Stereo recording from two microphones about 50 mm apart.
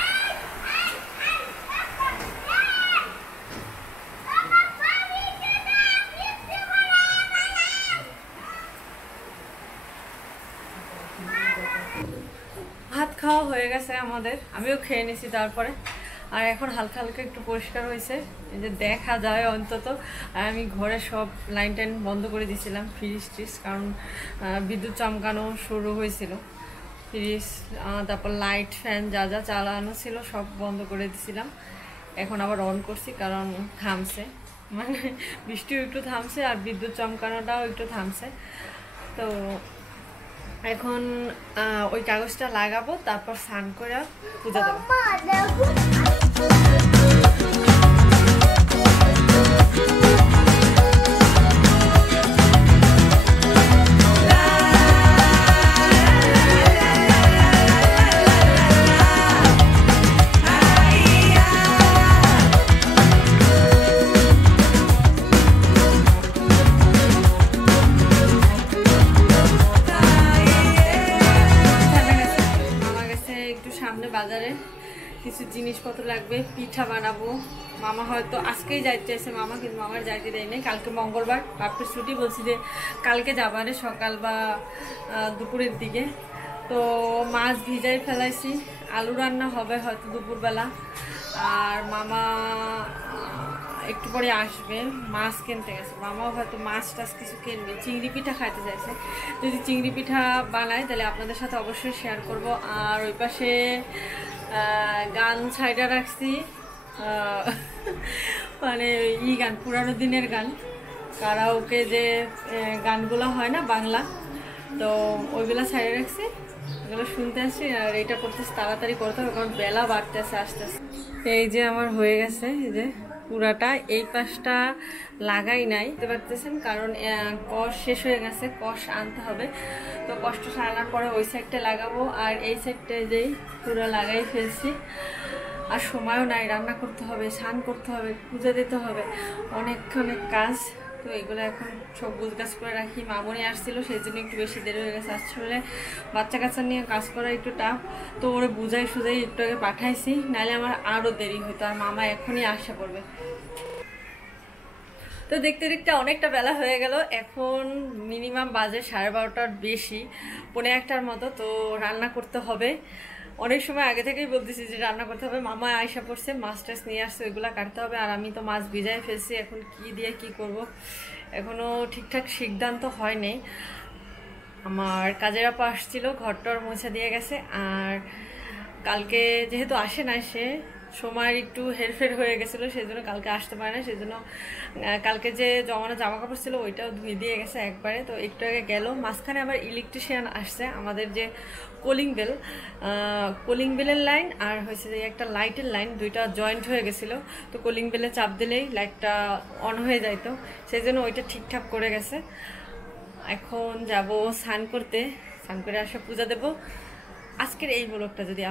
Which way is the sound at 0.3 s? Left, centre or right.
Centre.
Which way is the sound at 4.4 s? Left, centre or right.
Centre.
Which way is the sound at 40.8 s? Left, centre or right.
Centre.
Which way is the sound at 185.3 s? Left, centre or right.
Right.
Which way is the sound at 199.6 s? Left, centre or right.
Centre.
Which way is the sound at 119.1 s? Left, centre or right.
Centre.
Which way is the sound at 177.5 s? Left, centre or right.
Centre.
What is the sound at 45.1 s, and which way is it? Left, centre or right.
A child's voice, centre.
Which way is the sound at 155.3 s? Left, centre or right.
Right.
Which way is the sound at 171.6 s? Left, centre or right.
Right.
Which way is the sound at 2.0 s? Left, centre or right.
Centre.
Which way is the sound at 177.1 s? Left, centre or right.
Centre.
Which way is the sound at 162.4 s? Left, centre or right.
Centre.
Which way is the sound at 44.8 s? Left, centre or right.
Left.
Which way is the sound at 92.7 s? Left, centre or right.
Centre.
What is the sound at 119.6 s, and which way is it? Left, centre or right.
A woman's voice, right.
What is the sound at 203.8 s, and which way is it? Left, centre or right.
A woman's voice, centre.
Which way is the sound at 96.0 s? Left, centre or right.
Centre.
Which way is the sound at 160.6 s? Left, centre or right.
Right.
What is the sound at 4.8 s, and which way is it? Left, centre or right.
Children playing, left.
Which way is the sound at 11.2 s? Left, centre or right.
Centre.